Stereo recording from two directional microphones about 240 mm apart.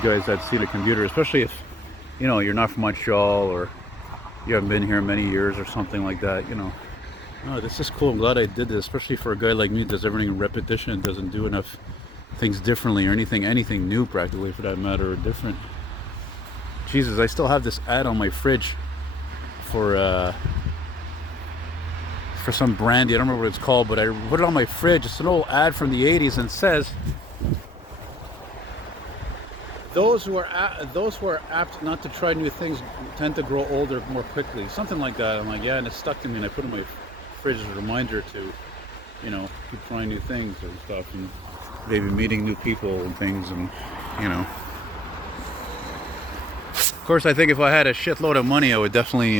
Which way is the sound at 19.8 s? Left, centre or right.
Centre.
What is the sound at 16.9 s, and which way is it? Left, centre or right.
Speech, centre.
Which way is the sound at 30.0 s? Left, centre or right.
Right.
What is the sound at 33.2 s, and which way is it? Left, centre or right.
Speech, right.